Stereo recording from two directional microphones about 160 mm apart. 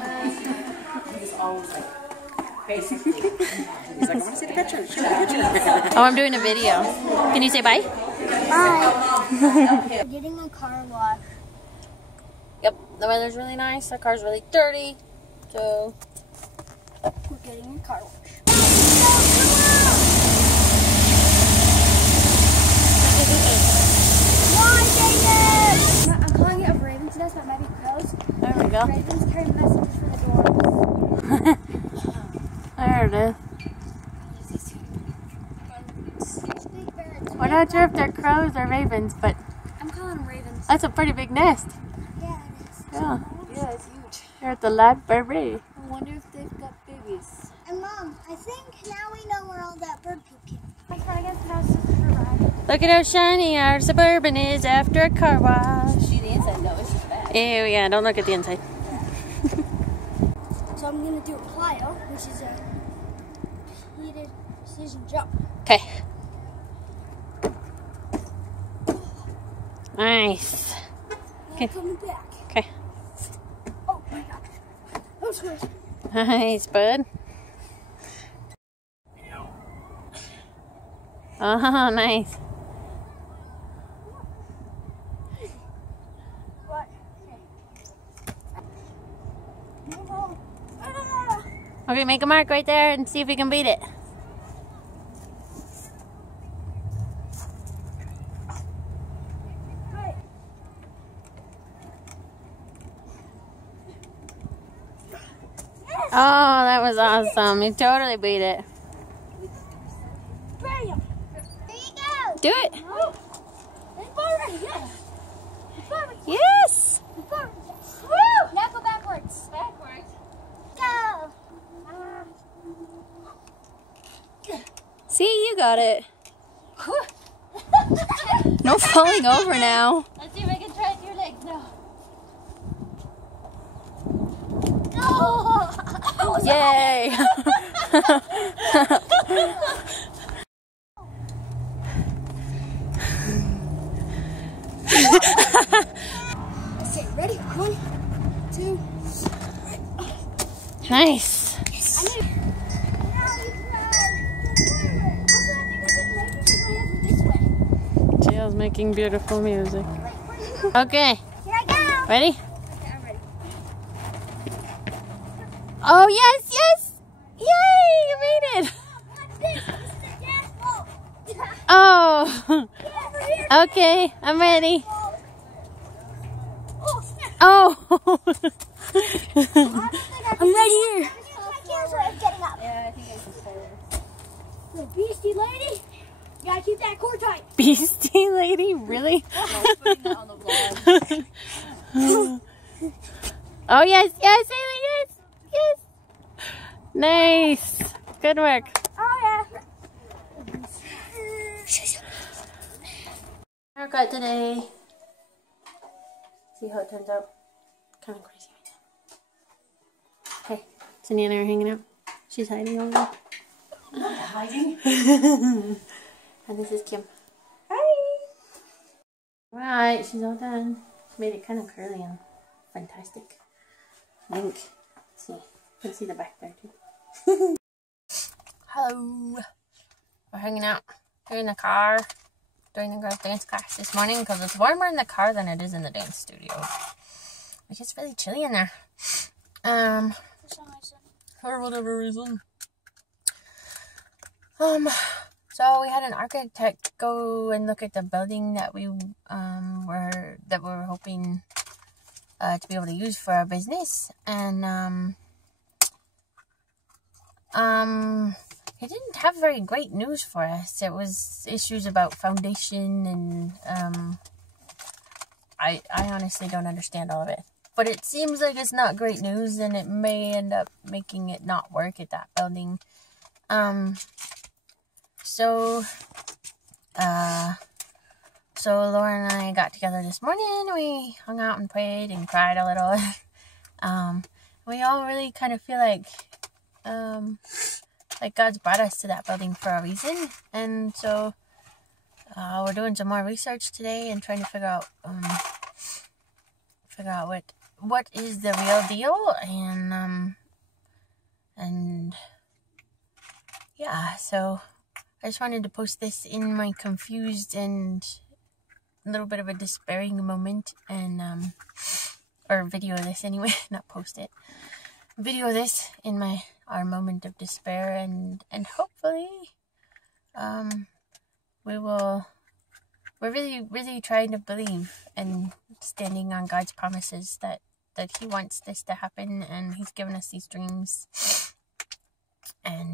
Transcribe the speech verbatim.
He's always like, basically. He's like, I want to see the picture. Show me the picture. Oh, I'm doing a video. Can you say bye? Bye. We're getting a car wash. Yep, the weather's really nice. The car's really dirty. So, we're getting a car wash. I'm calling it a Raven's Nest, but it might be crows. There we go. Ravens carry messages for the door. There it is. We're not sure if they're crows or ravens, but I'm calling them ravens. That's a pretty big nest. Yeah, it is. Yeah. Yeah, it's huge. They're at the library. I wonder if they've got babies. And Mom, I think now we know where all that bird poop came. Let's run against the house to ride. Look at how shiny our Suburban is after a car wash. See the inside though, it's just bad. Ew, yeah, don't look at the inside. So I'm going to do a plyo, which is a heated precision jump. Okay. Nice. Okay. Coming back. Okay. Oh my God. That was good. Nice, bud. Oh, nice. What? Okay, make a mark right there and see if we can beat it. Oh, that was awesome. You totally beat it. There you go. Do it. Yes. Now go backwards. Backwards. Go. See, you got it. No falling over now. Let's see if I can try it to your legs now. Oh, yay! Okay, ready? One, two, three. Nice. Jia's making beautiful music. Okay. Here I go. Ready? Oh, yes, yes! Yay, you made it! Oh! Okay, I'm ready. Oh! I'm right here. Yeah, I think I just started. The beastie lady. You gotta keep that cord tight. Beastie lady, really? Oh yes, yes, yes, yes. Nice. Good work. Oh yeah. Haircut today. See how it turns out. Kind of crazy right now. Hey, Cindy and I are hanging out. She's hiding over there. I'm not hiding. And this is Kim. Hi. Right, she's all done. She made it kind of curly and fantastic. I think. Let's see. You can see the back there too. Hello. We're hanging out. We're in the car. During the girls' dance class this morning because it's warmer in the car than it is in the dance studio. It's just really chilly in there. Um, for some reason. For whatever reason. Um, so we had an architect go and look at the building that we um were that we were hoping uh, to be able to use for our business, and um um. He didn't have very great news for us. It was issues about foundation and um, I I honestly don't understand all of it. But it seems like it's not great news, and it may end up making it not work at that building. Um. So, uh, so Laura and I got together this morning. We hung out and prayed and cried a little. um, we all really kind of feel like um. Like God's brought us to that building for a reason, and so uh, we're doing some more research today and trying to figure out um, figure out what what is the real deal, and um, and yeah. So I just wanted to post this in my confused and a little bit of a despairing moment, and um, or video this anyway, not post it. Video this in my our moment of despair, and and hopefully um we will we're really really trying to believe and standing on God's promises that that he wants this to happen, and he's given us these dreams, and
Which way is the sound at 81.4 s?
5° right (ahead or behind).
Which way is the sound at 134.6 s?
5° left (ahead or behind).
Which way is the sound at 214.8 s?
10° left (ahead or behind).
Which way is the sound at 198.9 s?
15° right (ahead or behind).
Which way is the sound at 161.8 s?
5° left (ahead or behind).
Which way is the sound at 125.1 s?
10° left (ahead or behind).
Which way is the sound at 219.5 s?
5° right (ahead or behind).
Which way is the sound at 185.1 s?
30° left (ahead or behind).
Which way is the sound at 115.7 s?
10° left (ahead or behind).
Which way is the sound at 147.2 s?
20° left (ahead or behind).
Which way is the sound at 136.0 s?
20° left (ahead or behind).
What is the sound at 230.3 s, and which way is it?
Speech, 30° left (ahead or behind).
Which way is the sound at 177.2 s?
10° left (ahead or behind).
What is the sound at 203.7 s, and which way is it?
Speech, 5° left (ahead or behind).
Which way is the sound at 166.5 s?
5° left (ahead or behind).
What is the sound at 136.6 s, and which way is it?
Speech, 10° left (ahead or behind).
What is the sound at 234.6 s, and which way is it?
Speech, 15° left (ahead or behind).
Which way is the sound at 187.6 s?
10° left (ahead or behind).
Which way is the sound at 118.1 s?
10° left (ahead or behind).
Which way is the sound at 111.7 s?
Centre (ahead or behind).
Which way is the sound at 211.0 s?
55° right (ahead or behind).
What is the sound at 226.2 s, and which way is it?
A woman's voice, 5° left (ahead or behind).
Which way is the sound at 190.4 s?
5° left (ahead or behind).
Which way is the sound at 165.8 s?
5° left (ahead or behind).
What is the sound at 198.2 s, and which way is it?
Speech, 5° left (ahead or behind).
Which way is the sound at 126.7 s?
5° left (ahead or behind).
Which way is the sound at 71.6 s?
5° right (ahead or behind).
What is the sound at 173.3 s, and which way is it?
Speech, 10° left (ahead or behind).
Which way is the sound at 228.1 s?
20° left (ahead or behind).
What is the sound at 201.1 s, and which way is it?
Cat, 10° right (ahead or behind).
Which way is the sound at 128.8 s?
Centre (ahead or behind).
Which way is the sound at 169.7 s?
50° left (ahead or behind).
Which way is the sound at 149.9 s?
5° left (ahead or behind).